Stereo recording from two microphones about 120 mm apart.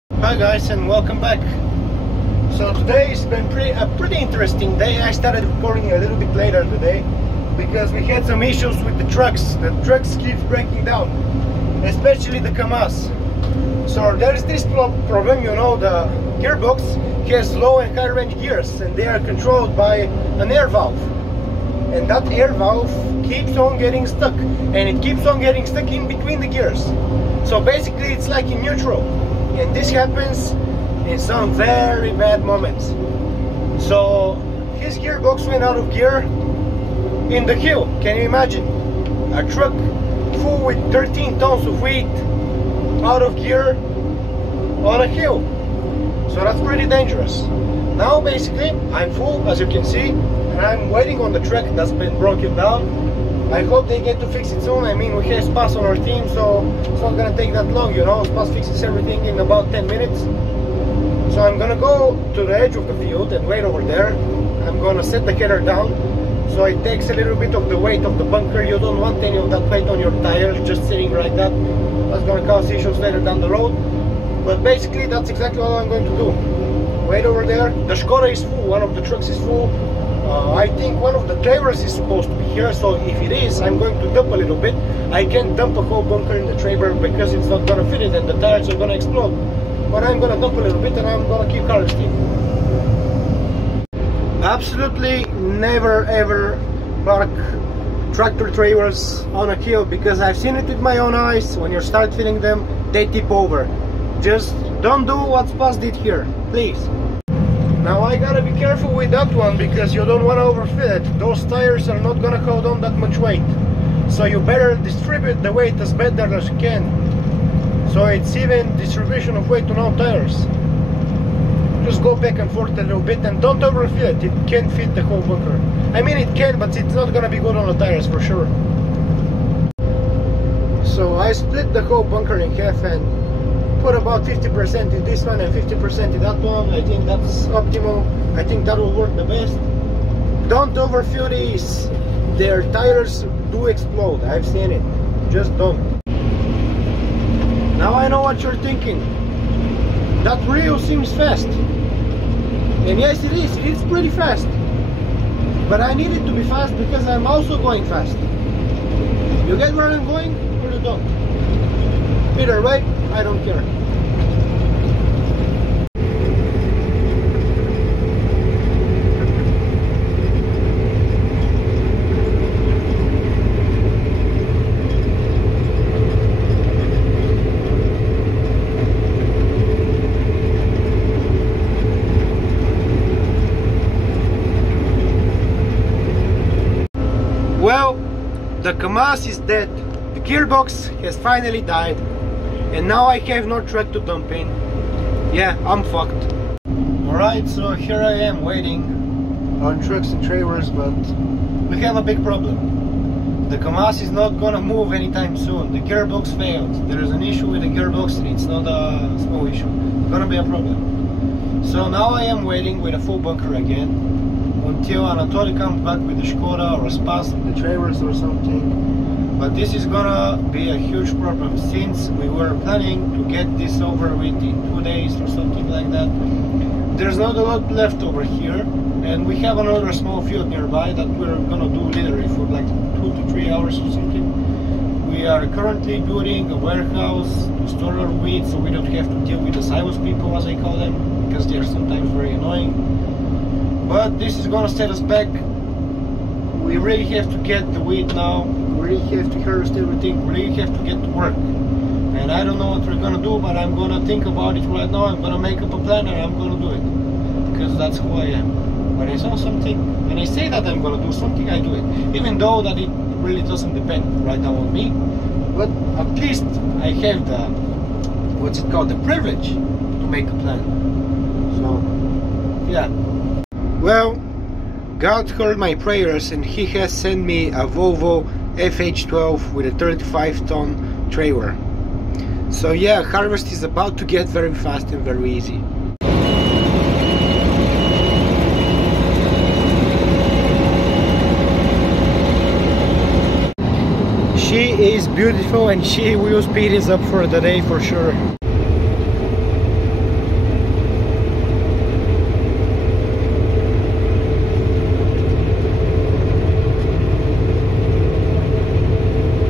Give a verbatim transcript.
Hi guys, and welcome back. So today's been pretty, a pretty interesting day. I started recording a little bit later today because we had some issues with the trucks. The trucks keep breaking down, especially the Kamaz. So there is this problem, you know, the gearbox has low and high range gears and they are controlled by an air valve. And that air valve keeps on getting stuck, and it keeps on getting stuck in between the gears. So basically it's like in neutral, and this happens in some very bad moments. So his gearbox went out of gear in the hill. Can you imagine? A truck full with thirteen tons of weight out of gear on a hill. So that's pretty dangerous. Now basically I'm full, as you can see, and I'm waiting on the truck that's been broken down. I hope they get to fix it soon. I mean, we have Spas on our team, so it's not gonna take that long, you know. Spas fixes everything in about ten minutes. So I'm gonna go to the edge of the field and wait over there. I'm gonna set the header down so it takes a little bit of the weight of the bunker. You don't want any of that weight on your tires just sitting like that. That's gonna cause issues later down the road. But basically that's exactly what I'm going to do. Wait over there. The Škoda is full, one of the trucks is full. Uh, I think one of the trailers is supposed to be here, so if it is, I'm going to dump a little bit. I can't dump a whole bunker in the trailer because it's not gonna fit it and the tires are gonna explode. But I'm gonna dump a little bit and I'm gonna keep harvesting. Absolutely never ever park tractor trailers on a hill, because I've seen it with my own eyes. When you start filling them, they tip over. Just don't do what Spas did here, please. Now I gotta be careful with that one because you don't want to overfill it. Those tires are not gonna hold on that much weight. So you better distribute the weight as better as you can. So it's even distribution of weight on all tires. Just go back and forth a little bit and don't overfill it. It can't fit the whole bunker. I mean it can, but it's not gonna be good on the tires for sure. So I split the whole bunker in half and put about fifty percent in this one and fifty percent in that one. I think that's optimal. I think that will work the best. Don't overfill these. Their tires do explode. I've seen it. Just don't. Now I know what you're thinking. That reel seems fast. And yes, it is. It's pretty fast. But I need it to be fast because I'm also going fast. You get where I'm going? Where's the dog? Either way, I don't care. Well, the Kamaz is dead. The gearbox has finally died, and now I have no track to dump in. Yeah, I'm fucked. Alright, so here I am waiting on trucks and trailers, but we have a big problem. The Kamaz is not gonna move anytime soon. The gearbox failed. There is an issue with the gearbox, and it's not a small issue. It's gonna be a problem. So now I am waiting with a full bunker again until Anatoly comes back with the Skoda or a Spas and the trailers or something. But this is gonna be a huge problem, since we were planning to get this over with in two days or something like that. There's not a lot left over here, and we have another small field nearby that we're gonna do literally for like two to three hours or something. We are currently building a warehouse to store our wheat, so we don't have to deal with the silos people, as I call them, because they are sometimes very annoying. But this is gonna set us back. We really have to get the wheat now. We really have to harvest everything. We really have to get to work. And I don't know what we're gonna do, but I'm gonna think about it right now. I'm gonna make up a plan and I'm gonna do it. Because that's who I am. When I saw something, when I say that I'm gonna do something, I do it. Even though that it really doesn't depend right now on me. But at least I have the, what's it called, the privilege to make a plan. So, yeah. Well, God heard my prayers and He has sent me a Volvo F H twelve with a thirty-five ton trailer. So yeah, harvest is about to get very fast and very easy. She is beautiful and she will speed us up for the day for sure.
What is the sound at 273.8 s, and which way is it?
Speech, centre (ahead or behind).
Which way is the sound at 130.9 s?
30° right (ahead or behind).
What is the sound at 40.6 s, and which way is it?
Speech, 25° left (ahead or behind).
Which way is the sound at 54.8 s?
25° left (ahead or behind).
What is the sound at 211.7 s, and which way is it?
Speech, centre (ahead or behind).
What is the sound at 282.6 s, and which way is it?
Speech, centre (ahead or behind).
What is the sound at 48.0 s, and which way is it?
Vehicle, 25° left (ahead or behind).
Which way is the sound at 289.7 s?
60° right (ahead or behind).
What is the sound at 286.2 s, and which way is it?
Reversing beeps, 60° right (ahead or behind).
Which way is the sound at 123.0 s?
Centre (ahead or behind).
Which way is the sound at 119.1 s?
Centre (ahead or behind).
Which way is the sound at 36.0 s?
5° left (ahead or behind).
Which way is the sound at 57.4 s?
25° left (ahead or behind).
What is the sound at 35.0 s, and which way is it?
Speech, 25° left (ahead or behind).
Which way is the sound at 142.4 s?
30° right (ahead or behind).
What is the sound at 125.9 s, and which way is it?
Speech, centre (ahead or behind).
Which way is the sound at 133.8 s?
25° right (ahead or behind).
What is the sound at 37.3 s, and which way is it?
Speech, centre (ahead or behind).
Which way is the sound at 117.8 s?
Centre (ahead or behind).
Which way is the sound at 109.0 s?
Centre (ahead or behind).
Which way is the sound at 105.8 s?
25° right (ahead or behind).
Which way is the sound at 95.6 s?
25° right (ahead or behind).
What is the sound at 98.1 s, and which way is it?
Speech, 25° right (ahead or behind).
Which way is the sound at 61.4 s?
25° left (ahead or behind).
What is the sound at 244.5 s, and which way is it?
Speech, centre (ahead or behind).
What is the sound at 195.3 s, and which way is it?
Speech, 5° right (ahead or behind).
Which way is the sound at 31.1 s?
25° left (ahead or behind).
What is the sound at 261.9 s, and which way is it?
Speech, centre (ahead or behind).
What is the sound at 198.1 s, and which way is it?
Speech, 25° left (ahead or behind).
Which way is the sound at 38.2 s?
25° left (ahead or behind).